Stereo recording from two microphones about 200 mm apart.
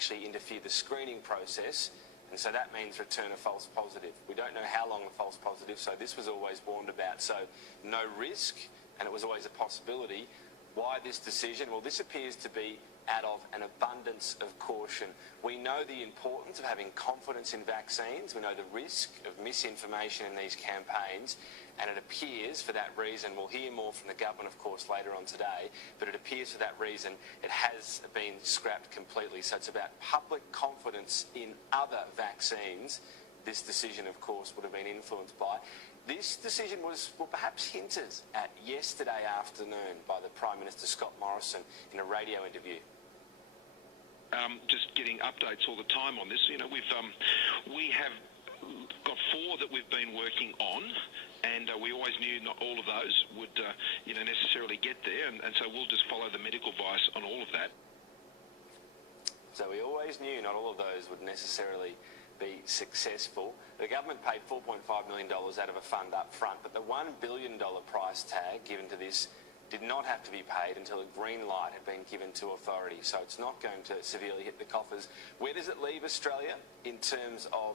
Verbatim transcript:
actually interfere the screening process, and so that means return a false positive. We don't know how long a false positive, so this was always warned about. So no risk, and it was always a possibility. Why this decision? Well, this appears to be out of an abundance of caution. We know the importance of having confidence in vaccines. We know the risk of misinformation in these campaigns, and it appears for that reason, we'll hear more from the government, of course, later on today, but it appears for that reason it has been scrapped completely. So it's about public confidence in other vaccines. This decision, of course, would have been influenced by. This decision was well, perhaps hinted at yesterday afternoon by the Prime Minister Scott Morrison in a radio interview. Um, just getting updates all the time on this. You know, we've um, we have got four that we've been working on, and uh, we always knew not all of those would, uh, you know, necessarily get there, and, and so we'll just follow the medical advice on all of that. So we always knew not all of those would necessarily be successful. The government paid four point five million dollars out of a fund up front, but the one billion dollars price tag given to this did not have to be paid until a green light had been given to authorities. So it's not going to severely hit the coffers. Where does it leave Australia in terms of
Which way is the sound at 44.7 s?
65° left (ahead or behind).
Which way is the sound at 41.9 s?
60° left (ahead or behind).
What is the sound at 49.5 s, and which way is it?
Speech, 65° left (ahead or behind).